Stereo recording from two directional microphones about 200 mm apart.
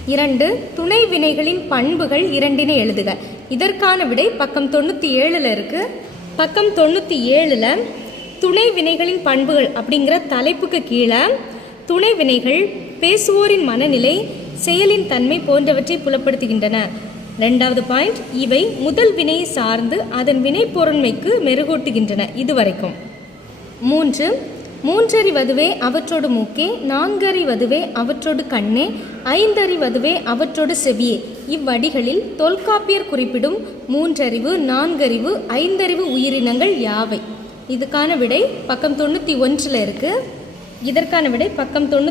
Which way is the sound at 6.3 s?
25° left (ahead or behind).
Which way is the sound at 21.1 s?
25° left (ahead or behind).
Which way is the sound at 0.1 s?
15° left (ahead or behind).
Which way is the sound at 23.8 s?
15° left (ahead or behind).